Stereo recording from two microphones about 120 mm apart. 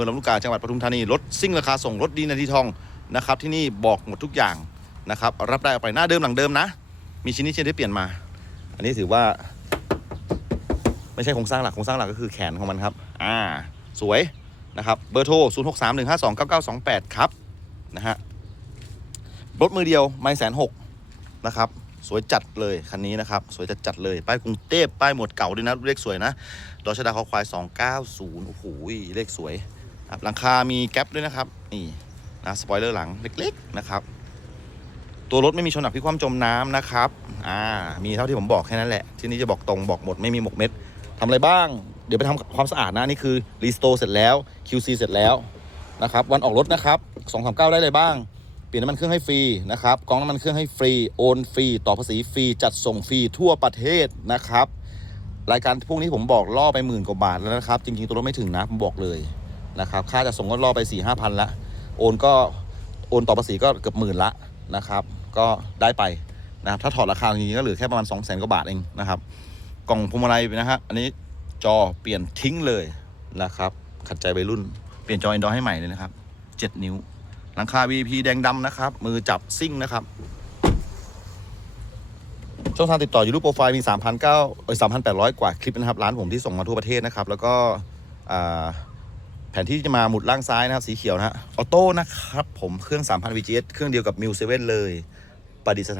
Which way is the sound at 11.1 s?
25° right (ahead or behind).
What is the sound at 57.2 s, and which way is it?
A man's voice, 25° right (ahead or behind).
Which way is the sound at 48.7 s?
35° right (ahead or behind).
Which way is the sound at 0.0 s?
Centre (ahead or behind).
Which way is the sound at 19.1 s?
10° right (ahead or behind).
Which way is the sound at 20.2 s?
15° right (ahead or behind).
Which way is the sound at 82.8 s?
25° right (ahead or behind).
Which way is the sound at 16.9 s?
5° right (ahead or behind).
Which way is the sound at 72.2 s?
10° right (ahead or behind).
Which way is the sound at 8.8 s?
25° right (ahead or behind).